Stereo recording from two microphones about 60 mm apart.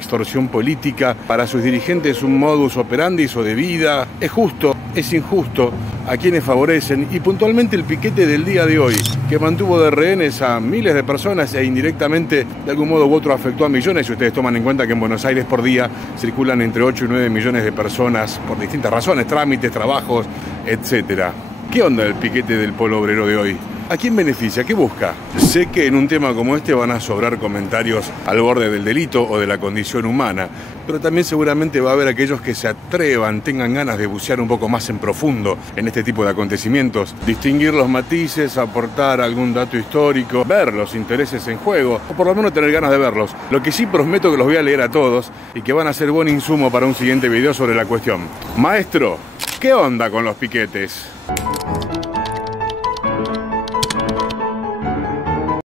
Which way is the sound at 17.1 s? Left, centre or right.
Right.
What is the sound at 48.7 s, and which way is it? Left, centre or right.
Speech, centre.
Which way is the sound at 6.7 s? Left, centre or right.
Right.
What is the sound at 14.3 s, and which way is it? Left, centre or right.
Speech, centre.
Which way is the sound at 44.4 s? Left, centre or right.
Centre.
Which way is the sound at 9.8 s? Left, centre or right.
Right.